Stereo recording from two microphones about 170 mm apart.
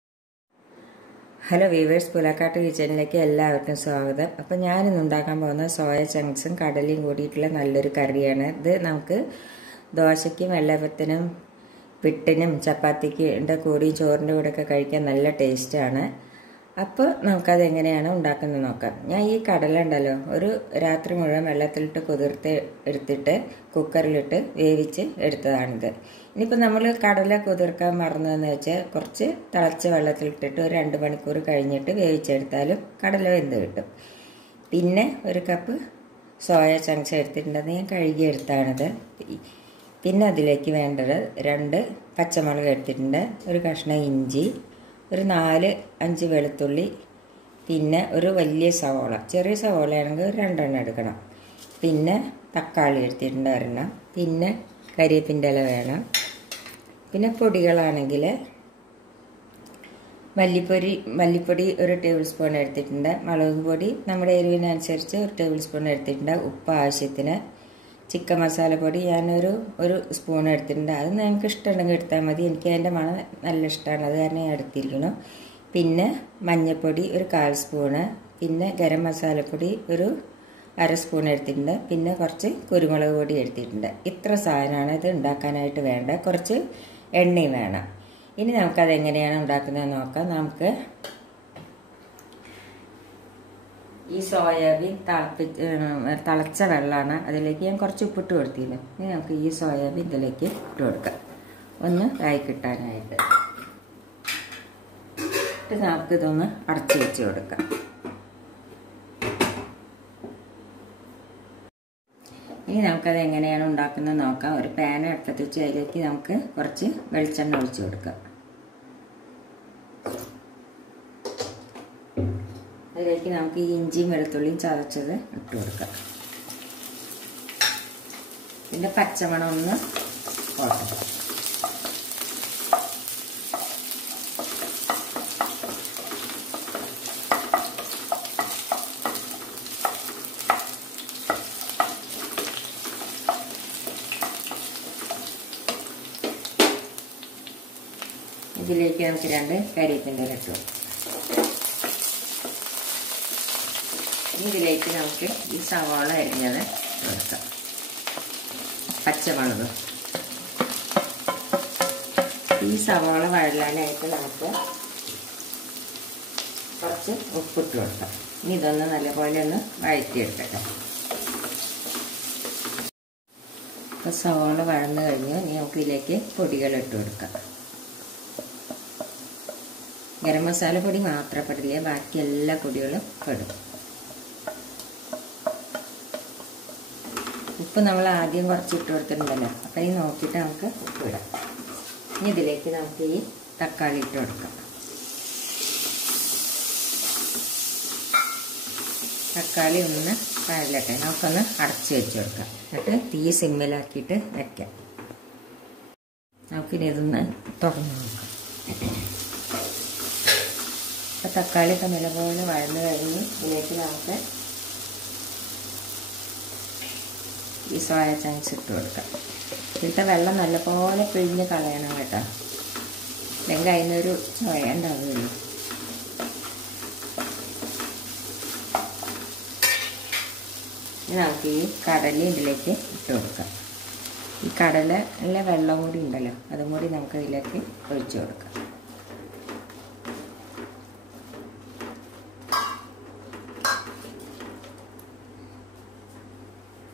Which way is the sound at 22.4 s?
55° right (ahead or behind).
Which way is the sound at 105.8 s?
55° right (ahead or behind).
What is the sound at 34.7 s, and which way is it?
Speech, 50° right (ahead or behind).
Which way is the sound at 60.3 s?
50° right (ahead or behind).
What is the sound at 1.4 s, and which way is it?
A woman's voice, 50° right (ahead or behind).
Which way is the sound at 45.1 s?
45° right (ahead or behind).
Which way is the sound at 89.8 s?
45° right (ahead or behind).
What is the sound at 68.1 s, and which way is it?
Speech, 50° right (ahead or behind).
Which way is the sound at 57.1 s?
55° right (ahead or behind).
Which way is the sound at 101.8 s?
60° right (ahead or behind).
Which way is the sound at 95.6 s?
65° right (ahead or behind).